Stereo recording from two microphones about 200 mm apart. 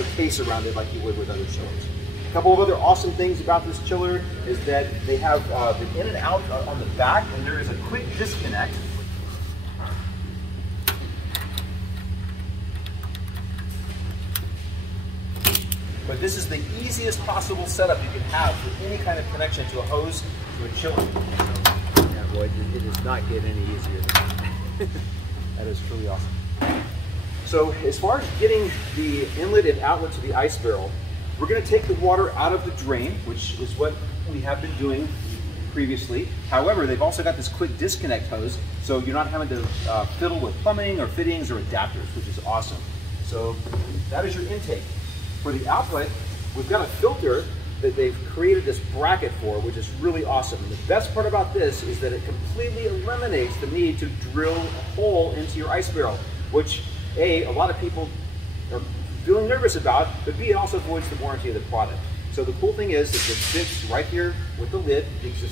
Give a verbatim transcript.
a case around it like you would with other chillers. A couple of other awesome things about this chiller is that they have uh, the in and out on the back, and there is a quick disconnect. But this is the easiest possible setup you can have for any kind of connection to a hose to a chiller. So, yeah, boy, it, it does not get any easier than that. That is truly awesome. So as far as getting the inlet and outlet to the ice barrel, we're going to take the water out of the drain, which is what we have been doing previously. However, they've also got this quick disconnect hose, so you're not having to uh, fiddle with plumbing or fittings or adapters, which is awesome. So that is your intake. For the outlet, we've got a filter that they've created this bracket for, which is really awesome. And the best part about this is that it completely eliminates the need to drill a hole into your ice barrel, which A, a lot of people are feeling nervous about, but B, it also avoids the warranty of the product. So the cool thing is that it fits right here with the lid. It's just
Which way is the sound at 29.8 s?
15° left (ahead or behind).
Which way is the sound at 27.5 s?
15° left (ahead or behind).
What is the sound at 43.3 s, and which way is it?
Speech, centre (ahead or behind).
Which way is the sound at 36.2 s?
10° left (ahead or behind).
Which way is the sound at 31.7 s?
15° left (ahead or behind).